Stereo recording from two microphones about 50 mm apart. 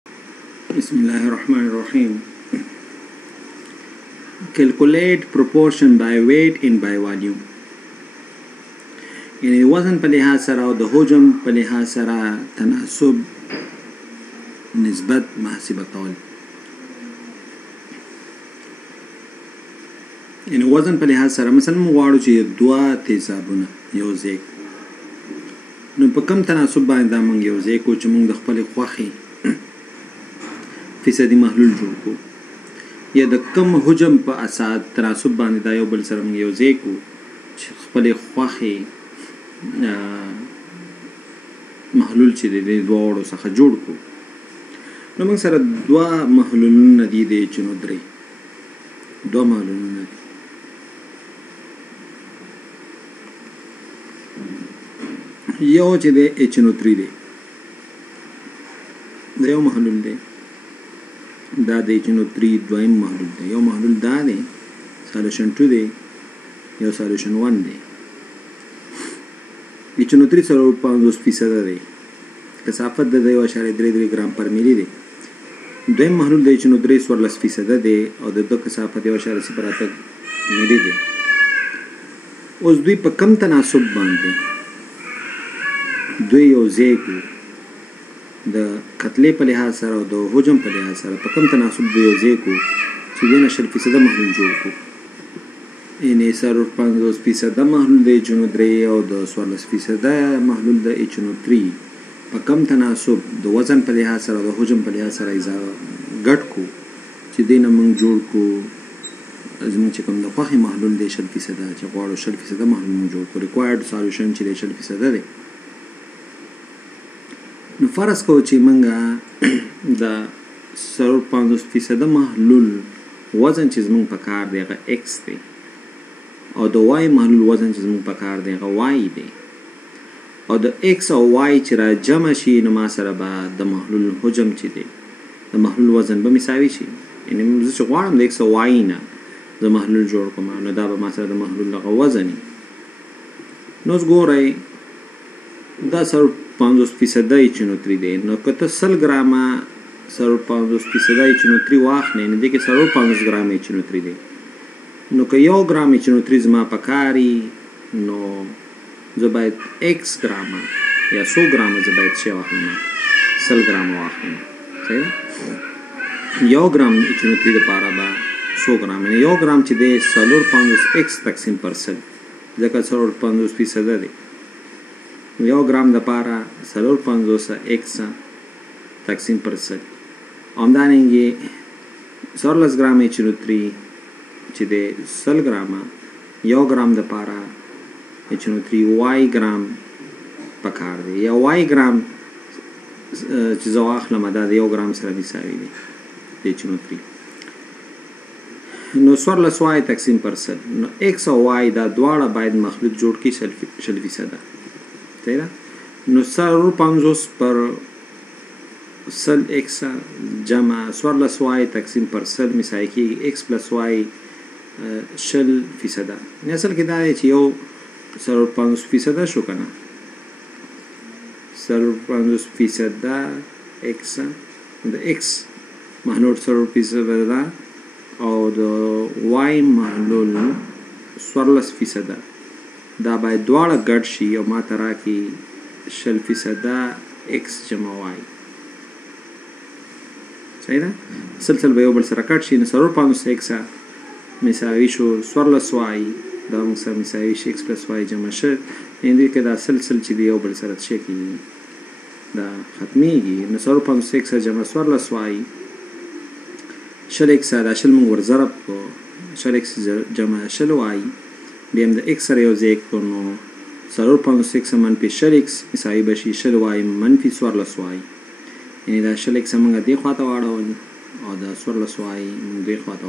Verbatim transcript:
Bismillahirrahmanirrahim. Calculate proportion by weight in by volume. یعنی وزن په لحاظ سره او د حجم په لحاظ سره تناسب نسبت محاسبه کول. یعنی وزن په لحاظ سره مثلا موږ غواړو چې دوه تیزابونه یو ځای نو په کم تناسب باندې موږ یو ځای کو چې موږ د خپل خوښي فیصدي محلول جوړ کو یا د کم حجم په اساس تناسب باندې دا یو بل سره موږ یو ځای کو چې خپل خوښي محلول چې د دوړو څخه جوړ کو نو موږ سره دوه محلولونه دي د چنو درې دوه محلولونه دي یو چې د ایچ ان او تھری دی دا یو محلول دی دا د ایچ ان او تھری دویم محلول دی یو محلول دا دی سالوشن ټو دی یو سالوشن ون دی ایچ ان او تھری سره پنځوس فیصده دی کثافت د یو اشاریه درې درې ګرام پر ملي دی دویم محلول د ایچ ان او تھری څوارلس فیصده دی او د دو کثافت یو اشاریه صفر اته ملي دی اوس دوی په کم تناسب باندې دوی یو ځای کو د کتلې په لحاظ سره او د حجم په لحاظ سره په کم تناسب دوی یو ځای کو چې دوی نه شل فیصده محلول جوړ کو یعنی سره پنځوس فیصده محلول د ایچ ان او تھری او د څوارلس فیصده محلول د ایچ ان او تھری په کم تناسب د وزن په لحاظ سره او د حجم په لحاظ سره ګډ کو چې دوی نه موږ جوړ کو زموږ چې کوم د خوښې محلول دی شل فیصده چې غواړو شل فیصده محلول موږ جوړ کو ریکوایرډ سالوشن چې دی شل فیصده دی نو فرض کو چې منګه د سر پنځوس فیصده محلول وزن چې زموږ په کار دی هغه ایکس دی او د وای محلول وزن چې زموږ په کار دی هغه وای دی او د ایکس او وای چې را جمع شي نو ما سره به د محلول حجم چې دی د محلول وزن به مساوي شي یعنی زه چې غواړم د ایکس او وای نه د محلول جوړ کوم نو دا به ما سره د محلول هغه وزن نو اوس ګورئ دا سر پنځوس فیصده ایچ ان او تھری دی نو که ته سل ګرامه سر پنځوس فیصده ایچ ان او تھری واخلې نو دې کې سر پنځوس ګرام ایچ ان او تھری دی نو که یو ګرام ایچ ان او تھری زما پکاري نو زه باید ایکس ګرامه یا څو ګرامه زه باید شی واخلم سل ګرامه واخلم صحیح یو ګرام ایچ ان او تھری دپاره به څو ګرام یو ګرام چې دی څلور پنځوس ایکس تقسیم پر سل ځکه څلور پنځوس فیصده دی یو ګرام د پاره څلور پنځوس ایکس تقسیم پر سل همدارنګې څوارلس ګرام ایچ ان او تھری چې دی سل ګرامه یو ګرام د پاره ایچ ان او تھری وای ګرام پکار دی یا وای ګرام چې زه واخلم دا د یو ګرام سره مساوي دی د ایچ ان او تھری نو څوارلس وای تقسیم پر سل نو ایکس او وای دا دواړه باید مخلوط جوړ کړي شل فیصده صحیح ده نو څلور پنځوس پر سل ایکس جمع څوارلس وای تقسیم پر سل مساوي کېږي ایکس پلس وای شل فیصده یعنې اصل کې دا دی چې یو څلور پنځوس فیصده شو که نه څلور پنځوس فیصده ایکس د ایکس محلول څلور فیصده ده او د وای محلول څوارلس فیصده دا باید دواړه ګډ شي او ما ته راکړي شل فیصده ایکس جمع وای صحیح ده سلسل به یو بل سره کټ شي نو څلور پنځوس ایکس مساوي شو څوارلس وای دا موږ سره مساوي شي ایکس پلس وای جمع شل یعنې دې کې دا سلسل چې دی یو بل سره څه کېږي دا ختمیږي نو څلور پنځوس ایکس جمع څوارلس وای شل ایکس دا شل موږ ور ضرب کړو شل ایکس جمع شل وای بیا هم د ایکس سره یو ځای کړو نو څلور پنځوس ایکس منفي شل ایکس مساوي به شي شل وای منفي څوارلس وای یعنې دا شل ایکس موږ دې خوا ته واړول او دا څوارلس وای موږ دې خوا ته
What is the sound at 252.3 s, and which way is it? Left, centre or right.
Speech, centre.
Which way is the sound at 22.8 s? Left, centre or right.
Centre.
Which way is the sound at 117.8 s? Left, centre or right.
Centre.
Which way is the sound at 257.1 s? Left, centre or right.
Centre.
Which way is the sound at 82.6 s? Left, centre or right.
Centre.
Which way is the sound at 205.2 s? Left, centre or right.
Centre.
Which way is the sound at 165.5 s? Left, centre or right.
Right.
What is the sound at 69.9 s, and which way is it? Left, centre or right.
Speech, centre.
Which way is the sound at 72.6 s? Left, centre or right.
Centre.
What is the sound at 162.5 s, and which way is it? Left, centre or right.
Speech, right.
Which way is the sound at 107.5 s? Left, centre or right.
Centre.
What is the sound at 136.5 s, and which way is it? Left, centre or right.
Speech, centre.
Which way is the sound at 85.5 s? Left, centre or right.
Right.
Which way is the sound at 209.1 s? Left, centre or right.
Centre.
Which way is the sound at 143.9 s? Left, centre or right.
Centre.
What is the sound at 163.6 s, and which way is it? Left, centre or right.
Speech, centre.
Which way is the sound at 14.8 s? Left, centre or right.
Centre.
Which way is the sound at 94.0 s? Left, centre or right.
Right.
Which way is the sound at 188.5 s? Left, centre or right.
Centre.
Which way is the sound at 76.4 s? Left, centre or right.
Centre.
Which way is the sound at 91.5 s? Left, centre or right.
Centre.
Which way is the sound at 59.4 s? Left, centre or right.
Centre.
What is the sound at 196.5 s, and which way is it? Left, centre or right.
Speech, centre.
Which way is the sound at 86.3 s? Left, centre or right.
Centre.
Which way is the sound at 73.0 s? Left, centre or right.
Centre.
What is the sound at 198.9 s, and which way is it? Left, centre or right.
Speech, centre.